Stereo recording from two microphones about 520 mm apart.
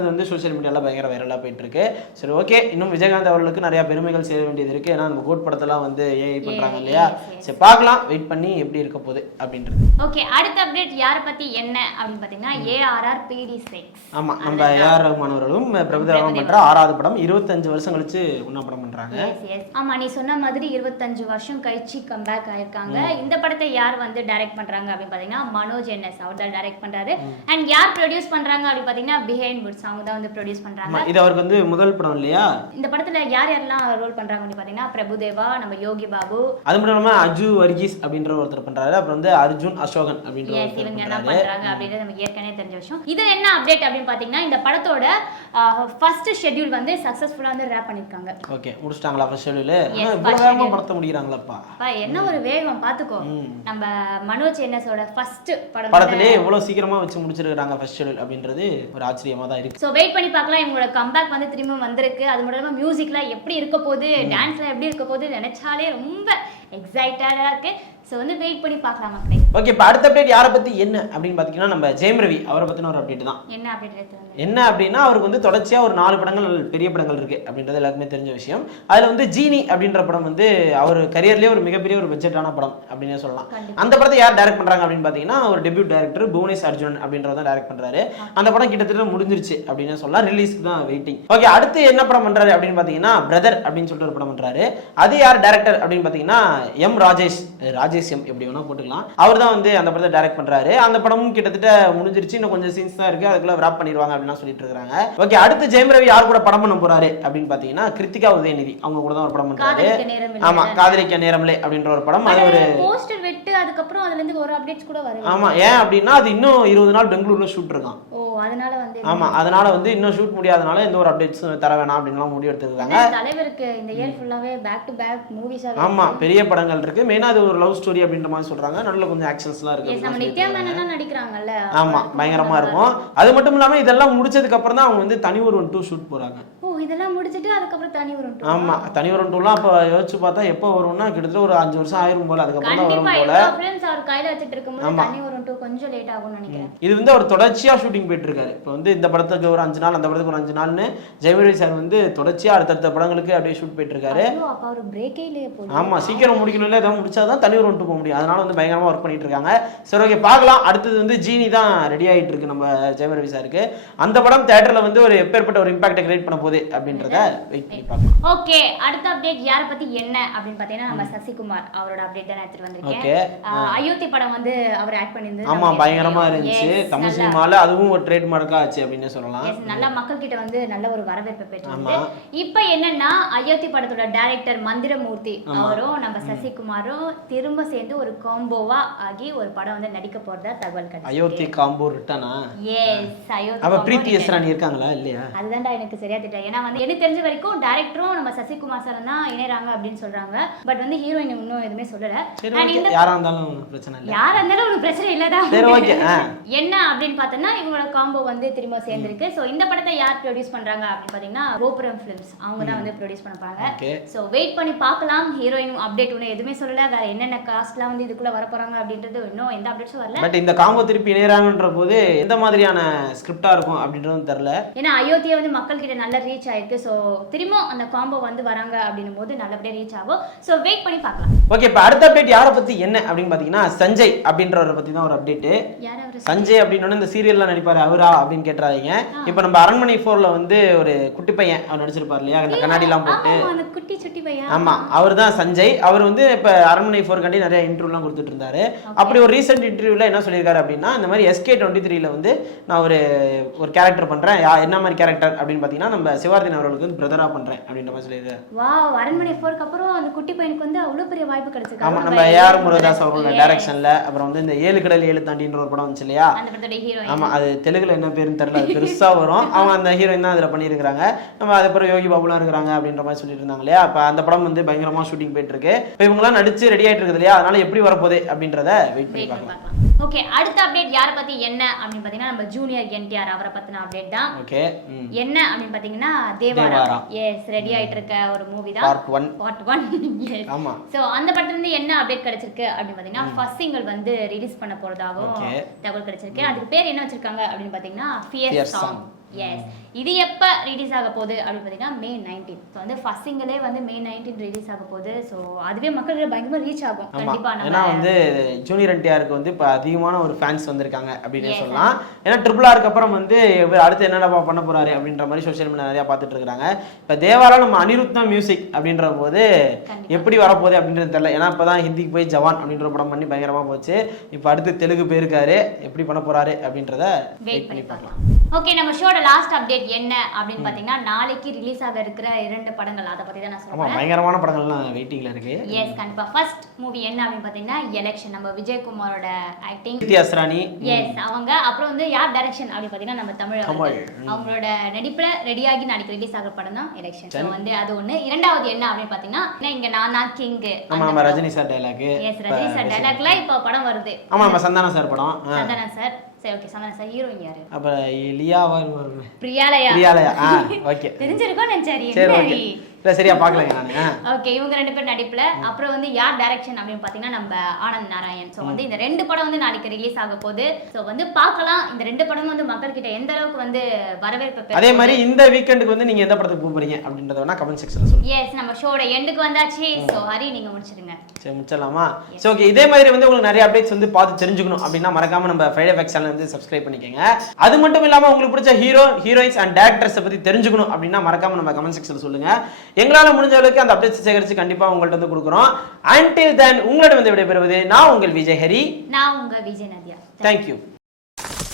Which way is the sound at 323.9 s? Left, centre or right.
Left.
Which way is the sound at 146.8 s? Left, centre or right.
Left.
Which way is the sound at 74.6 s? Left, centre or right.
Left.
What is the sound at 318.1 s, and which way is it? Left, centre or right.
Speech, left.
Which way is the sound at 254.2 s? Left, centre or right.
Left.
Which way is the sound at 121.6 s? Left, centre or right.
Left.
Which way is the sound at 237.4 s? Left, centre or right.
Left.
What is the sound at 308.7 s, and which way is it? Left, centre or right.
A man's voice, left.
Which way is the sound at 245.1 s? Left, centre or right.
Left.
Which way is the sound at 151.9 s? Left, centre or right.
Left.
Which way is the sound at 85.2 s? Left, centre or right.
Left.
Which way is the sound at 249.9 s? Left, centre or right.
Left.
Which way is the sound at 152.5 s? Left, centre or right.
Left.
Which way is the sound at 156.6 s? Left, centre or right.
Left.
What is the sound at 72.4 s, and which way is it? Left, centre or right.
A man's voice, left.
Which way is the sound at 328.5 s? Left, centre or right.
Right.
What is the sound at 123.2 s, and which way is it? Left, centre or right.
A woman's voice, centre.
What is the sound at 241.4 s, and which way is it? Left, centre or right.
A man's voice, left.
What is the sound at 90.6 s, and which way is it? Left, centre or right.
A man's voice, left.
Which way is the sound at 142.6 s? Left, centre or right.
Right.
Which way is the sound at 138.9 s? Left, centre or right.
Left.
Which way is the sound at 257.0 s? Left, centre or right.
Left.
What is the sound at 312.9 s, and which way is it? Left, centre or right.
A man's voice, left.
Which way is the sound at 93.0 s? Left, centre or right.
Left.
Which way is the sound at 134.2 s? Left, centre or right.
Left.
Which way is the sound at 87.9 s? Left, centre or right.
Left.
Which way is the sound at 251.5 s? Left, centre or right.
Left.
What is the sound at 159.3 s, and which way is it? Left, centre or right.
Speech, left.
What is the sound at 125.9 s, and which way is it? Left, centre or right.
Speech, left.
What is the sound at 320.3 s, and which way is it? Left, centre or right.
A man's voice, left.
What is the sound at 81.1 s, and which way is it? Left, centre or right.
A man's voice, left.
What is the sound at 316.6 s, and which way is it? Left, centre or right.
A man's voice, left.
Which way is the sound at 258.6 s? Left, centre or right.
Right.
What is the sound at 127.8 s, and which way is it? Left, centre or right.
A man's voice, left.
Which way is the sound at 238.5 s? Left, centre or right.
Left.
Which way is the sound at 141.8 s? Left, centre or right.
Left.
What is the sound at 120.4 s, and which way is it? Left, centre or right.
A man's voice, left.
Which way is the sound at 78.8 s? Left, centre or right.
Left.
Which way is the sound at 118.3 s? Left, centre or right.
Centre.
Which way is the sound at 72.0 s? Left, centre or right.
Left.